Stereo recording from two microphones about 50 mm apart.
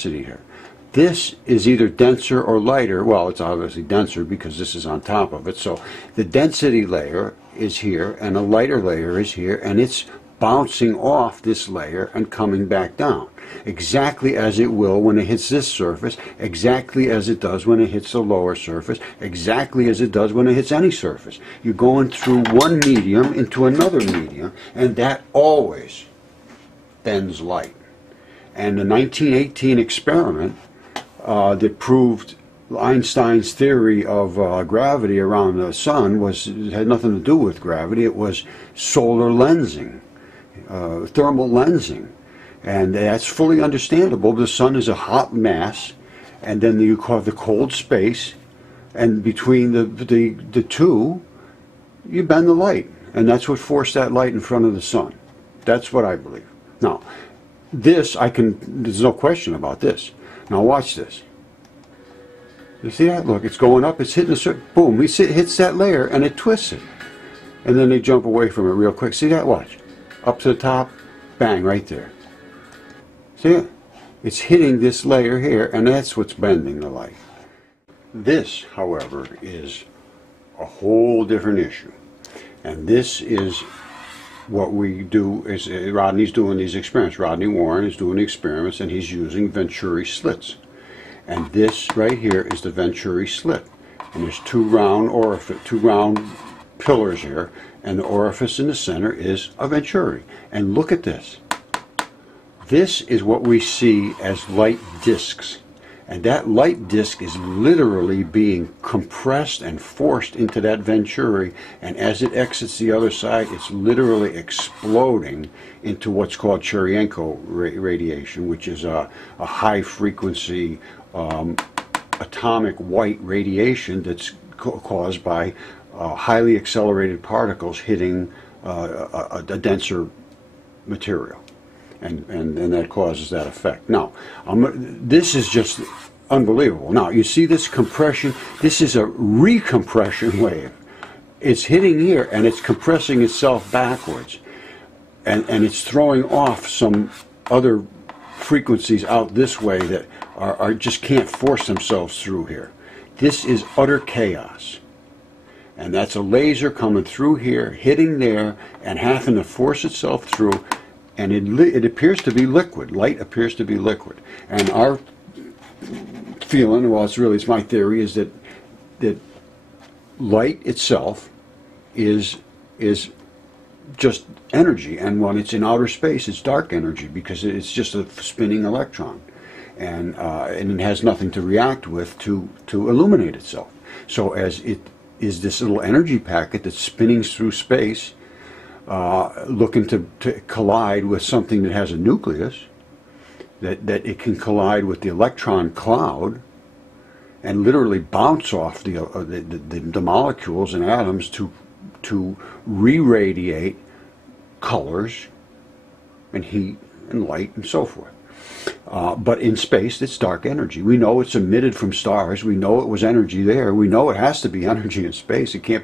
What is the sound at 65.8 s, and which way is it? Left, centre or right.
Speech, centre.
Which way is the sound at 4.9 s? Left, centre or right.
Left.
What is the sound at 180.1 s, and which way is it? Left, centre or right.
Speech, centre.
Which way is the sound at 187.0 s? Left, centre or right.
Left.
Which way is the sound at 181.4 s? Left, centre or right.
Left.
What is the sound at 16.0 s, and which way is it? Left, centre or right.
Speech, left.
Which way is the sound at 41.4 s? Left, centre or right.
Left.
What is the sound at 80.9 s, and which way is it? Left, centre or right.
Speech, left.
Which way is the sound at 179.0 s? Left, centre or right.
Left.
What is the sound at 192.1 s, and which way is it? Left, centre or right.
Speech, centre.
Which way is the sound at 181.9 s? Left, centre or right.
Centre.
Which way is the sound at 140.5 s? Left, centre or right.
Centre.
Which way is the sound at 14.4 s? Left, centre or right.
Centre.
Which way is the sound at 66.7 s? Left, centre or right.
Centre.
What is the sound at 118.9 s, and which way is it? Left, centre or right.
Speech, centre.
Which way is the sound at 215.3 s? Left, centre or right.
Left.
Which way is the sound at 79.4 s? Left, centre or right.
Centre.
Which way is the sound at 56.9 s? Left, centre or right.
Left.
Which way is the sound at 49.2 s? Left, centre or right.
Centre.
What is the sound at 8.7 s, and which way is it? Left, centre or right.
Speech, left.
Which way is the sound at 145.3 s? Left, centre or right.
Centre.